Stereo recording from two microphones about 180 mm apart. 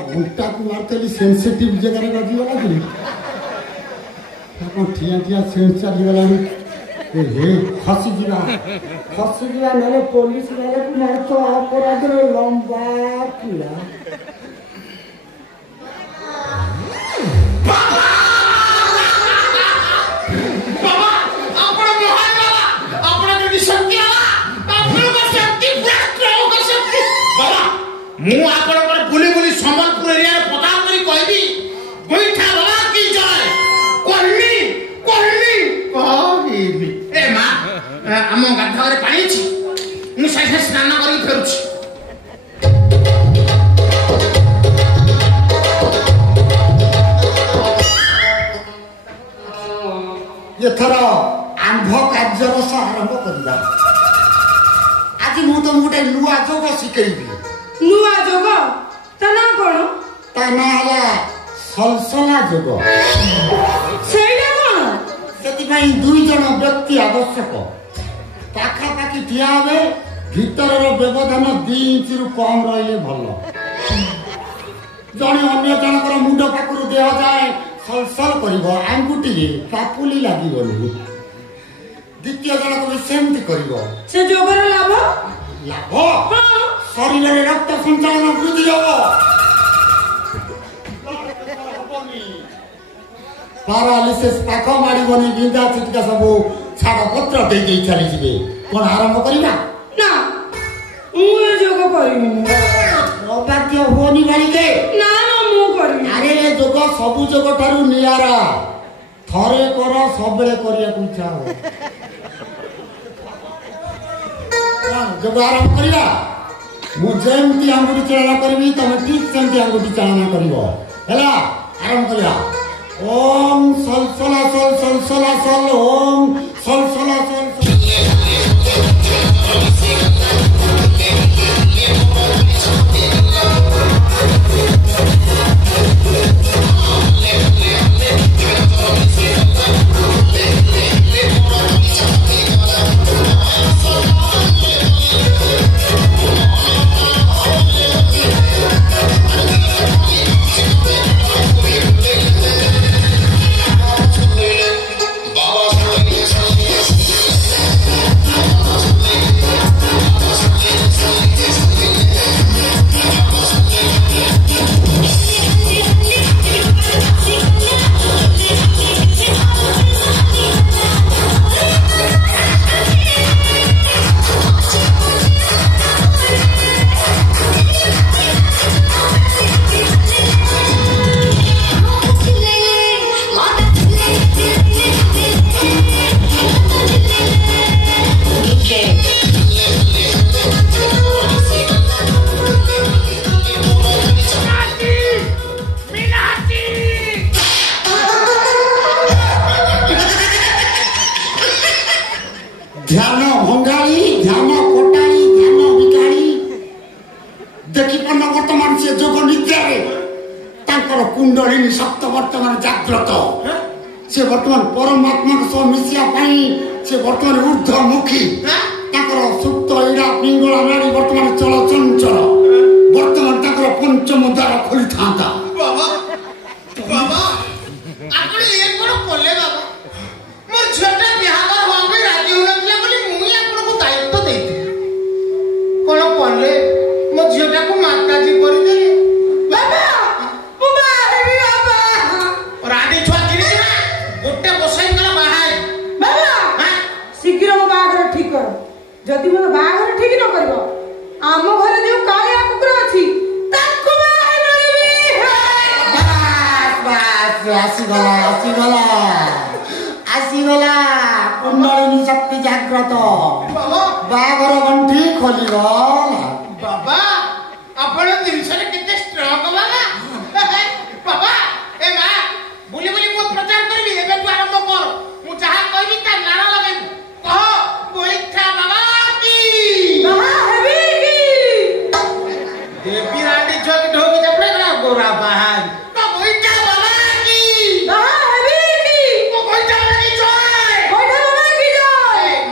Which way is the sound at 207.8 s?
50° left (ahead or behind).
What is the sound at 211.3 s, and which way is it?
Speech, 50° left (ahead or behind).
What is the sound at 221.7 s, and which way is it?
Music, 60° left (ahead or behind).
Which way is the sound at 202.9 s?
50° left (ahead or behind).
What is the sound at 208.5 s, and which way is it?
Speech, 50° left (ahead or behind).